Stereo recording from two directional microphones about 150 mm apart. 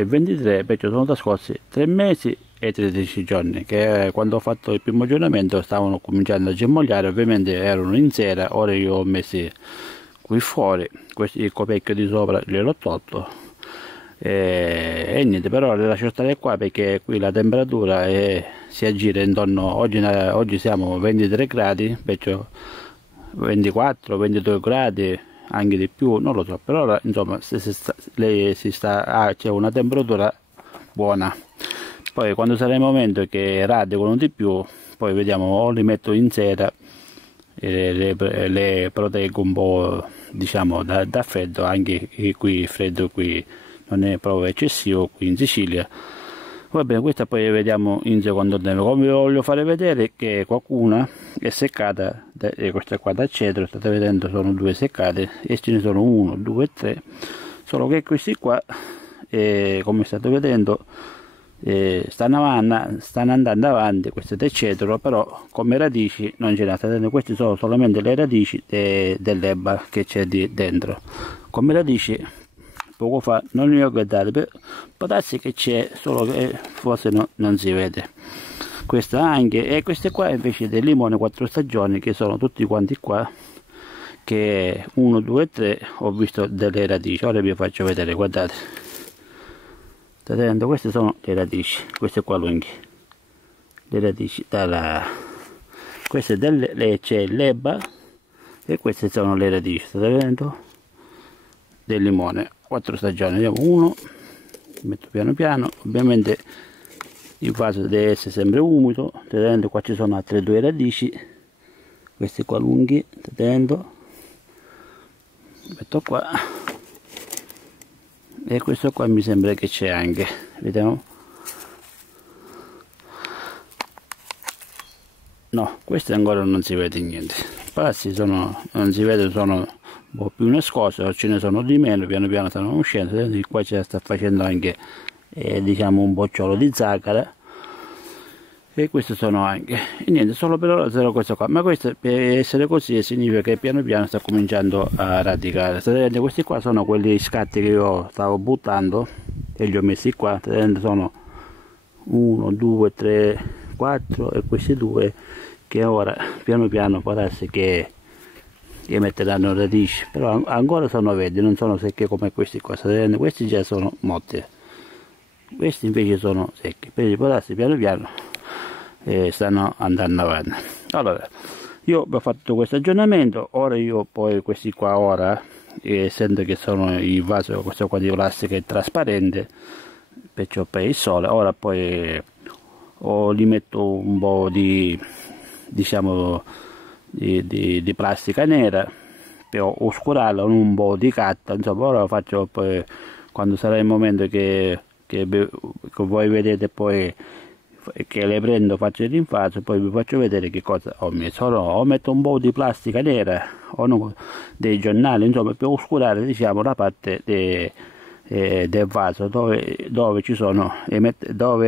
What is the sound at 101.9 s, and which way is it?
Speech, 15° left (ahead or behind).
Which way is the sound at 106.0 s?
Centre (ahead or behind).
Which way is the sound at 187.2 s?
20° left (ahead or behind).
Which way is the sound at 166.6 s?
15° left (ahead or behind).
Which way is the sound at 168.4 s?
15° right (ahead or behind).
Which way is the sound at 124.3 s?
Centre (ahead or behind).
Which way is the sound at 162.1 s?
15° right (ahead or behind).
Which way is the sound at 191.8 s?
25° right (ahead or behind).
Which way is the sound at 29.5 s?
20° right (ahead or behind).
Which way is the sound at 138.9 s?
10° left (ahead or behind).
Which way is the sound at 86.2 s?
10° left (ahead or behind).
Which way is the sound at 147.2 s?
15° left (ahead or behind).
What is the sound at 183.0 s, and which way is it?
Speech, 20° right (ahead or behind).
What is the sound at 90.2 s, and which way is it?
Speech, 10° left (ahead or behind).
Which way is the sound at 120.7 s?
20° right (ahead or behind).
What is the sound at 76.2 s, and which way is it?
Speech, 25° right (ahead or behind).